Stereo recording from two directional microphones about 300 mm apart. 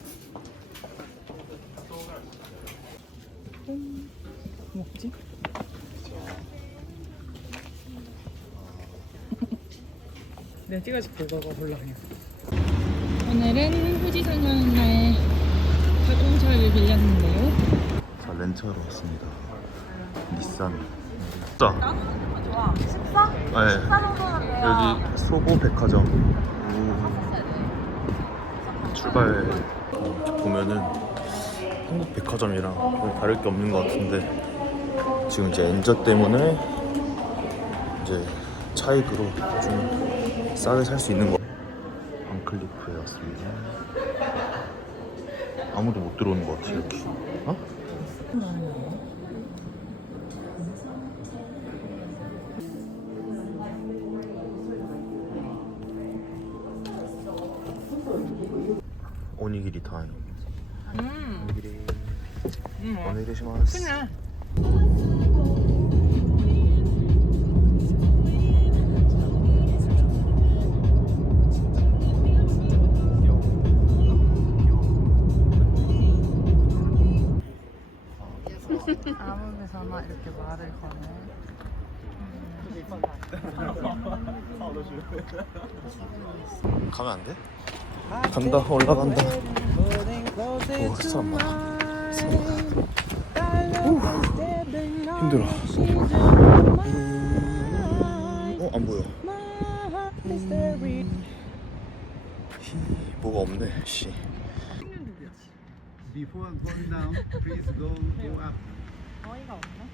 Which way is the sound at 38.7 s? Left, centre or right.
Centre.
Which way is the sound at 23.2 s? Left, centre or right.
Centre.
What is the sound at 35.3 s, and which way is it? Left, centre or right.
Speech, centre.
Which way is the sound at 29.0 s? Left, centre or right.
Centre.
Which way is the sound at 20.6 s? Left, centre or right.
Centre.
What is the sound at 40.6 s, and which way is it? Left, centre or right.
Speech, centre.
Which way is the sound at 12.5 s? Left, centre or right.
Centre.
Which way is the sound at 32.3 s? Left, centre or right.
Centre.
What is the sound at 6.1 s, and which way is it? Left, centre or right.
Music, centre.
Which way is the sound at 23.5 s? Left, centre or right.
Centre.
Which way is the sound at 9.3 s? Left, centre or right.
Centre.